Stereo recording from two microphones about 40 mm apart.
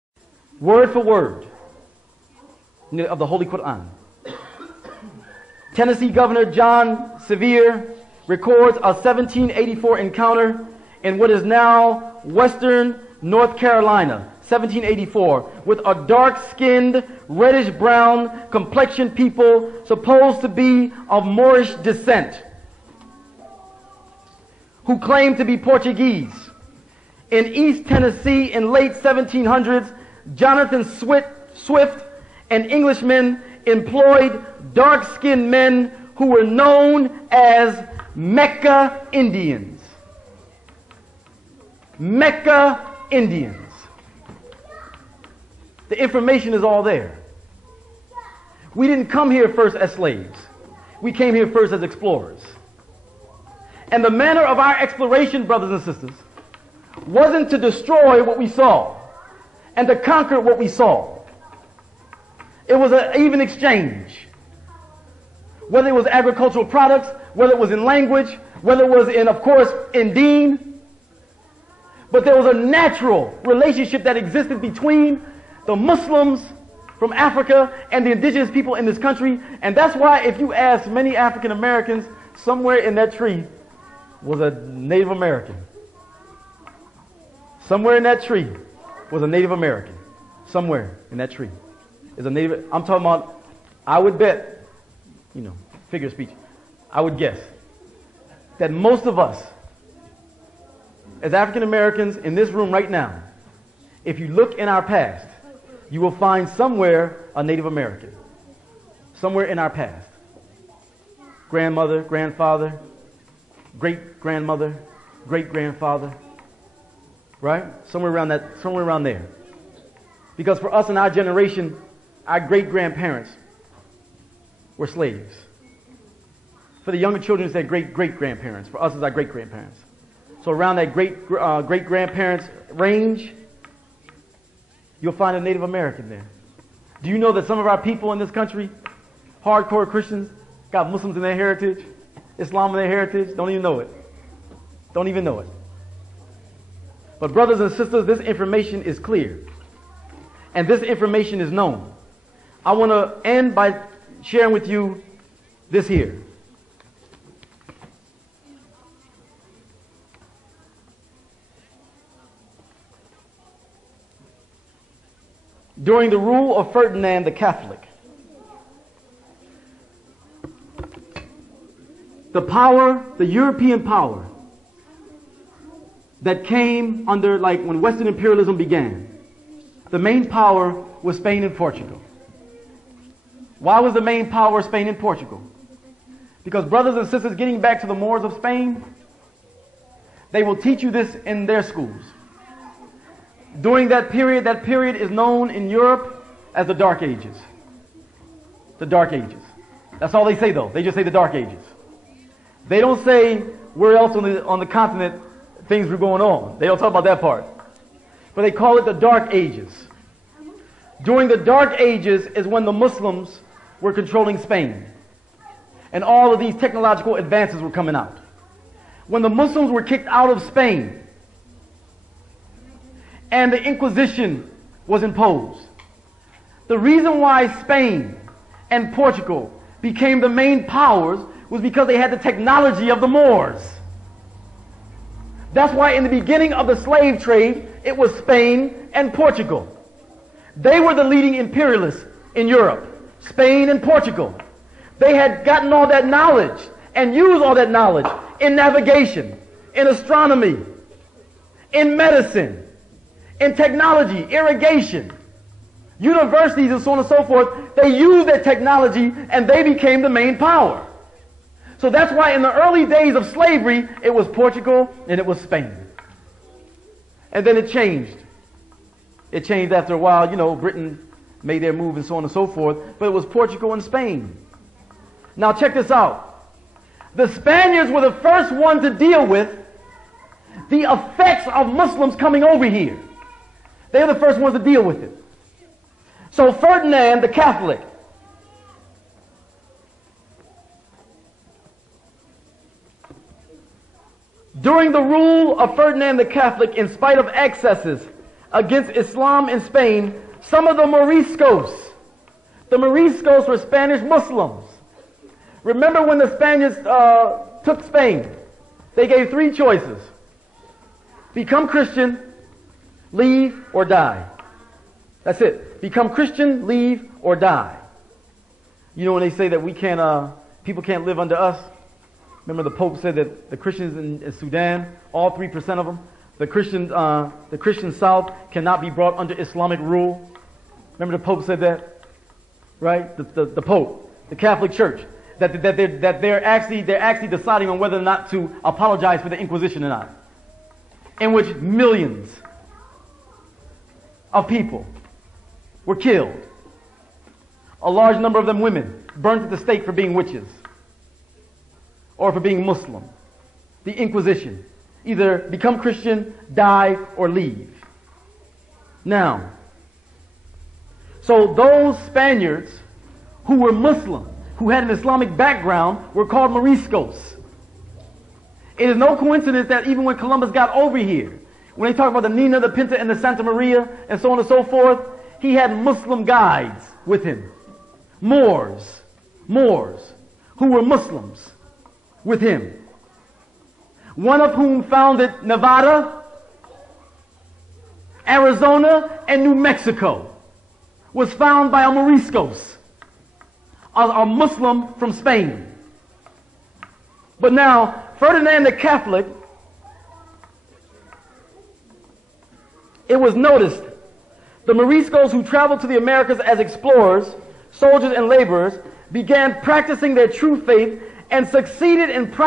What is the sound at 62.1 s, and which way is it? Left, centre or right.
A man's voice, right.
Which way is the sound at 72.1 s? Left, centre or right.
Right.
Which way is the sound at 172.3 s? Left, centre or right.
Right.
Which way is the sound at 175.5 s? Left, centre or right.
Right.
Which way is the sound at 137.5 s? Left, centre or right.
Right.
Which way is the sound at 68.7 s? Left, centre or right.
Right.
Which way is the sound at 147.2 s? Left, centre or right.
Right.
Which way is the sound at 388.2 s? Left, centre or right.
Right.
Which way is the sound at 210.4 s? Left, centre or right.
Right.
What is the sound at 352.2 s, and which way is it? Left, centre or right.
A man's voice, right.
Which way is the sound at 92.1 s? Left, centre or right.
Right.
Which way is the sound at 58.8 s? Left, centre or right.
Right.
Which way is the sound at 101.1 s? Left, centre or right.
Right.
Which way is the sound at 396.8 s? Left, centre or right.
Right.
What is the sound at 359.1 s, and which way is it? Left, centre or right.
Speech, right.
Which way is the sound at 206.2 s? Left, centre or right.
Right.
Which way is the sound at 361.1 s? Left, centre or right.
Right.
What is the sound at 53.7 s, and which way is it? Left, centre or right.
A man's voice, right.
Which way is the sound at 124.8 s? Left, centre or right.
Right.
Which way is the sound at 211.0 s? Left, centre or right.
Right.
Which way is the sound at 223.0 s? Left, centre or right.
Right.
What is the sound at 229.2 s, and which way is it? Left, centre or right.
A man's voice, right.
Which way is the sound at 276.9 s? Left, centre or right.
Right.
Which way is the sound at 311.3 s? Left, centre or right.
Right.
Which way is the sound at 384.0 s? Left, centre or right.
Right.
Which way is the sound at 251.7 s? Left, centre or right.
Right.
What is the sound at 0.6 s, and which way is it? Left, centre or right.
A man's voice, right.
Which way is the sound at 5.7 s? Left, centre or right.
Right.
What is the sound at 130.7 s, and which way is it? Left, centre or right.
A man's voice, right.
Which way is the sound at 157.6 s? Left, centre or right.
Right.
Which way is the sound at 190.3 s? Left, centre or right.
Right.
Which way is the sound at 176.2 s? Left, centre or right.
Right.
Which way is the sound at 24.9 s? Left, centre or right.
Right.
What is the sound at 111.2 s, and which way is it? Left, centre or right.
A man's voice, right.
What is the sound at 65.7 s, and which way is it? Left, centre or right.
A man's voice, right.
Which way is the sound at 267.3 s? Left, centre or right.
Right.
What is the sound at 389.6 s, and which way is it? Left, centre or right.
A man's voice, right.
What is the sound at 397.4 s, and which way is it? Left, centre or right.
A man's voice, right.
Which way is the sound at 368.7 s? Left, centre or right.
Right.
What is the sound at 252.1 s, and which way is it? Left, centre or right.
A man's voice, right.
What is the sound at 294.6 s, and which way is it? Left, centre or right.
A man's voice, right.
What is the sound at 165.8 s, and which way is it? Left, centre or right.
A man's voice, right.